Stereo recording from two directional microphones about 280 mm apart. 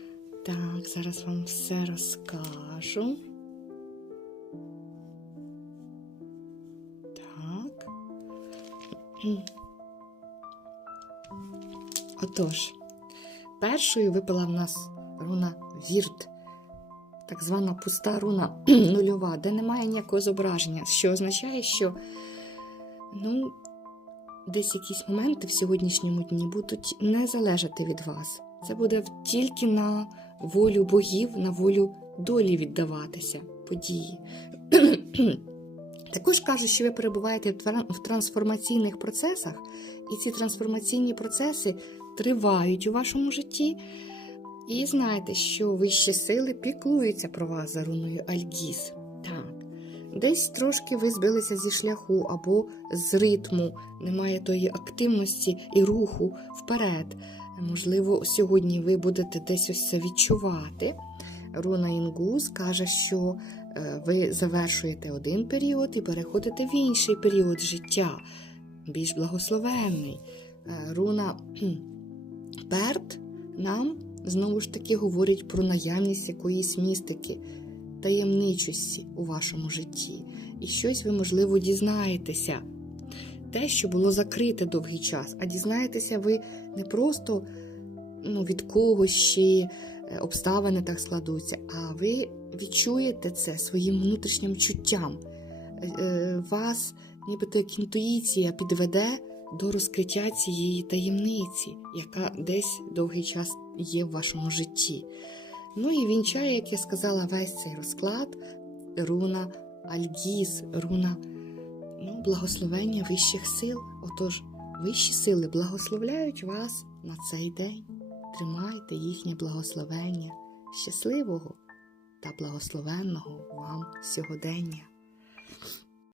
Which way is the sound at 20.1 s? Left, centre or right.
Left.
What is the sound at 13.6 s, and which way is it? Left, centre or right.
Speech, left.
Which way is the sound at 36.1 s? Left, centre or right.
Centre.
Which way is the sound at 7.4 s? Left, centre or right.
Left.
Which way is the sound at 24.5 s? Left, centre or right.
Centre.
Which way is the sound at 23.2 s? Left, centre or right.
Left.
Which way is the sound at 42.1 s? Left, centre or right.
Centre.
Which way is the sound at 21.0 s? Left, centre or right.
Left.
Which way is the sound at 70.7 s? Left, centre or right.
Centre.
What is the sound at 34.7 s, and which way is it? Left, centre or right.
Throat clearing, centre.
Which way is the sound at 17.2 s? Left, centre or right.
Centre.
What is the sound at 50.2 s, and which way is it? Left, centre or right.
Speech, centre.